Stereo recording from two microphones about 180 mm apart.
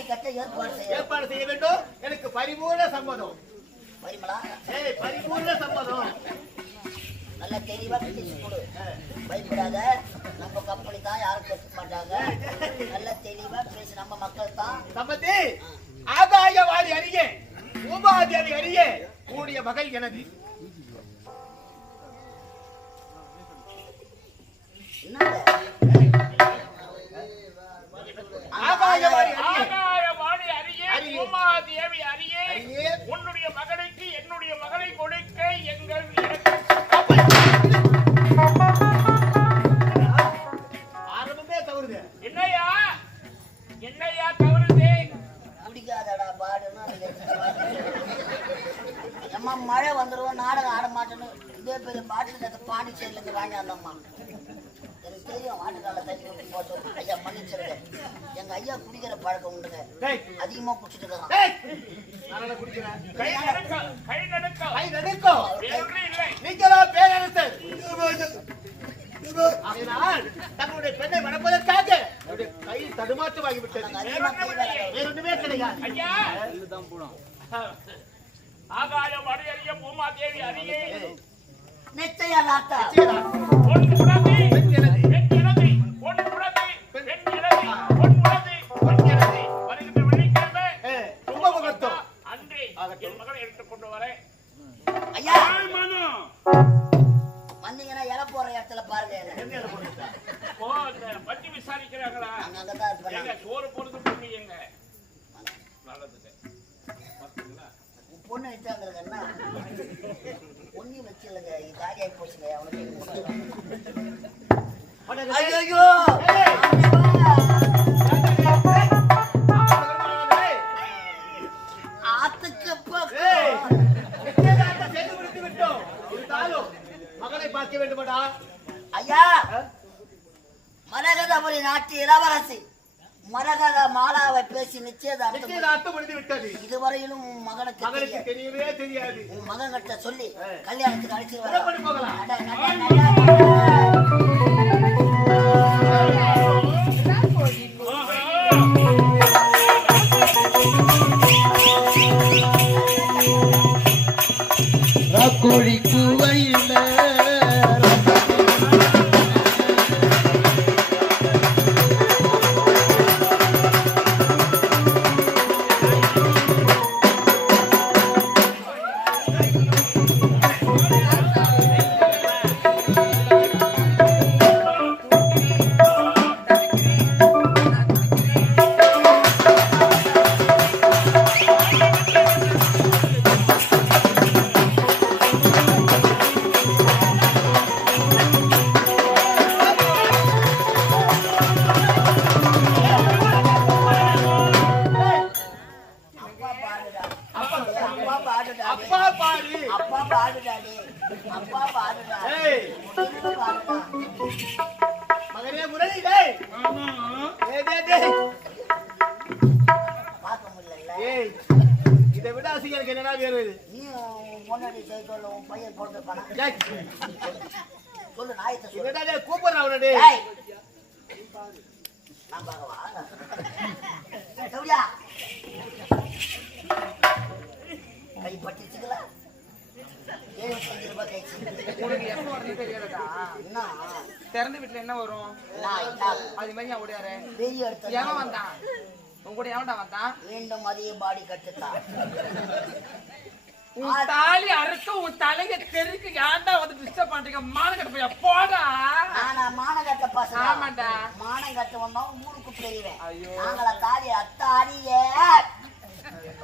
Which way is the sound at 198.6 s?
Centre (ahead or behind).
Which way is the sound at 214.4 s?
5° left (ahead or behind).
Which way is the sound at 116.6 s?
5° left (ahead or behind).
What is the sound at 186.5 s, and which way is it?
Music, 15° left (ahead or behind).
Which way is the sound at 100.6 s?
5° left (ahead or behind).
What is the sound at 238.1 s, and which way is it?
Speech, centre (ahead or behind).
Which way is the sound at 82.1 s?
Centre (ahead or behind).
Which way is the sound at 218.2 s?
10° left (ahead or behind).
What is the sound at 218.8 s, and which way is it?
A man's voice, 15° right (ahead or behind).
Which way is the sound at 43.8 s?
5° left (ahead or behind).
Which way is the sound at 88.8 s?
Centre (ahead or behind).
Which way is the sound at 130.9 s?
5° right (ahead or behind).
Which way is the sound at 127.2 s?
Centre (ahead or behind).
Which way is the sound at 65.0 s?
5° right (ahead or behind).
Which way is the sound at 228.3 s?
5° left (ahead or behind).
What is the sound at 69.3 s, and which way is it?
A man's voice, 5° right (ahead or behind).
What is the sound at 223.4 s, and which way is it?
Speech, 45° right (ahead or behind).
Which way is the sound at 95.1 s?
5° right (ahead or behind).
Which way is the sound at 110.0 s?
45° right (ahead or behind).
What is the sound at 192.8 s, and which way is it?
Music, centre (ahead or behind).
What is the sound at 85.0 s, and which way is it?
Music, 5° left (ahead or behind).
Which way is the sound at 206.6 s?
5° left (ahead or behind).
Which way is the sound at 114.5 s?
5° left (ahead or behind).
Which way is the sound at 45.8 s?
5° right (ahead or behind).